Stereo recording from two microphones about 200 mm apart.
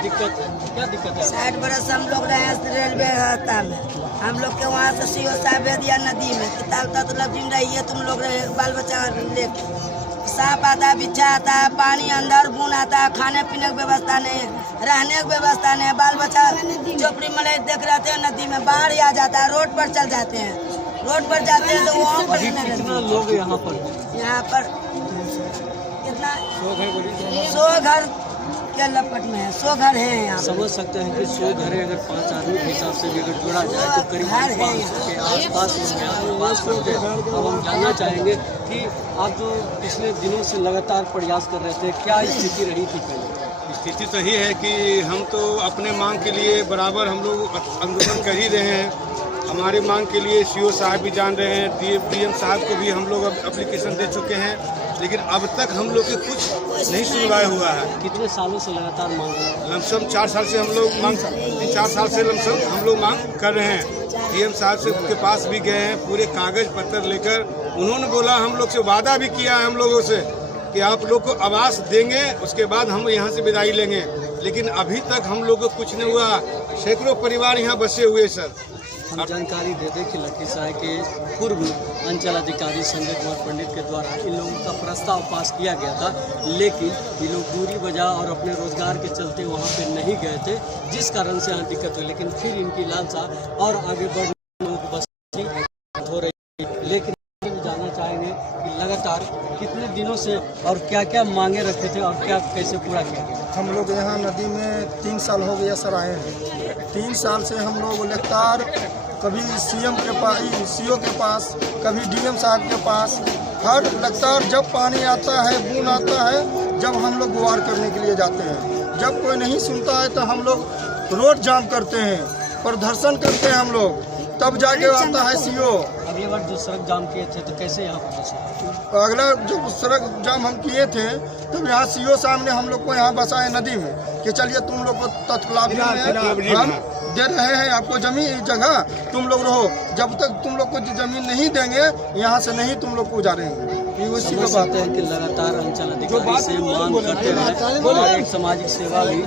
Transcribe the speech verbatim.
दिक्कत है, क्या दिक्कत है? साठ बरस हम लोग रहे रेलवे व्यवस्था में, हम लोग के वहाँ से सीओ साहब भेज दिया नदी में कि ताल तक दिन रहिए तुम लोग रहे, बाल बच्चा लेके सांप आता है, बिच्छा आता है, पानी अंदर बून आता है, खाने पीने की व्यवस्था नहीं, रहने की व्यवस्था नहीं, बाल बच्चा झोपड़ी में देख रहते हैं, नदी में बाढ़ आ जाता है, रोड पर चल जाते हैं, रोड पर जाते हैं तो वहाँ पर कितना लोग यहाँ पर यहाँ पर कितना सौ घर के लपट में है, सौ घर है यहाँ। समझ सकते हैं कि सौ घर अगर पाँच आदमी के हिसाब से अगर जोड़ा जाए तो करीब पाँच सौ के आसपास पास करते। अब हम जानना चाहेंगे कि आप जो पिछले दिनों से लगातार प्रयास कर रहे थे, क्या स्थिति रही थी पहले? स्थिति तो यही है कि हम तो अपने मांग के लिए बराबर हम लोग आंदोलन कर ही रहे हैं। हमारी मांग के लिए सीओ साहब भी जान रहे हैं, डीएम साहब को भी हम लोग अब एप्लीकेशन दे चुके हैं, लेकिन अब तक हम लोग के कुछ नहीं सुनवाई हुआ है। कितने सालों से लगातार मांग रहे हैं? लमसम चार साल से हम लोग मांग तीन चार साल से लमसम हम लोग मांग कर रहे हैं। डीएम साहब से के पास भी गए हैं, पूरे कागज पत्र लेकर। उन्होंने बोला, हम लोग से वादा भी किया है हम लोगों से कि आप लोग को आवास देंगे, उसके बाद हम यहाँ से विदाई लेंगे, लेकिन अभी तक हम लोग को कुछ नहीं हुआ। सैकड़ों परिवार यहाँ बसे हुए सर। हम जानकारी दे दें कि लखीसराय के पूर्व अंचल अधिकारी संजय कुमार पंडित के द्वारा इन लोगों का प्रस्ताव पास किया गया था, लेकिन ये लोग दूरी वजह और अपने रोजगार के चलते वहां पे नहीं गए थे, जिस कारण से यहाँ दिक्कत हुई। लेकिन फिर इनकी लालसा और आगे बढ़ने लोगों को बस हो रही। लेकिन जानना चाहेंगे कि लगातार कितने दिनों से और क्या क्या मांगे रखे थे और क्या कैसे पूरा किया गया? हम लोग यहाँ नदी में तीन साल हो गया सर आए हैं। तीन साल से हम लोग लगातार कभी सीएम के पास, सीओ के पास, कभी डीएम साहब के पास, हर लगातार जब पानी आता है, बूंद आता है, जब हम लोग गुहार करने के लिए जाते हैं, जब कोई नहीं सुनता है तो हम लोग रोड जाम करते हैं, प्रदर्शन करते हैं हम लोग, तब जाके आता है सीओ। अगली बार जो सड़क जाम किए थे तो कैसे यहाँ पर? अगला जो सड़क जाम हम किए थे तब यहाँ सीओ साहब ने हम लोग को यहाँ बसाए नदी में कि चलिए तुम लोग को तत्काल हम दे रहे हैं आपको जमीन जगह, तुम लोग रहो, जब तक तुम लोग को जमीन नहीं देंगे यहाँ से नहीं तुम लोग को उजाड़ेंगे। उसी को बात है कि लगातार अंचल अधिकारी से मांग करते रहे और एक सामाजिक सेवा भी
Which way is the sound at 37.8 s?
Centre (ahead or behind).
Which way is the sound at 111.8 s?
10° right (ahead or behind).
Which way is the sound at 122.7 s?
10° right (ahead or behind).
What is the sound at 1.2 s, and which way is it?
Speech, 5° left (ahead or behind).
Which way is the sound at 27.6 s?
10° left (ahead or behind).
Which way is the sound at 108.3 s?
10° right (ahead or behind).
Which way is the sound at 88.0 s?
10° right (ahead or behind).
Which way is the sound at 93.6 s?
20° left (ahead or behind).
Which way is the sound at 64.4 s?
10° right (ahead or behind).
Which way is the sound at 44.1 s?
5° right (ahead or behind).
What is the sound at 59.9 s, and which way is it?
Speech, 10° right (ahead or behind).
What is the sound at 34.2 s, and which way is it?
Speech, 10° left (ahead or behind).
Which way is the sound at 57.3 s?
15° right (ahead or behind).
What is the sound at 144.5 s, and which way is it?
A man's voice, 10° left (ahead or behind).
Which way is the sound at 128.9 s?
5° right (ahead or behind).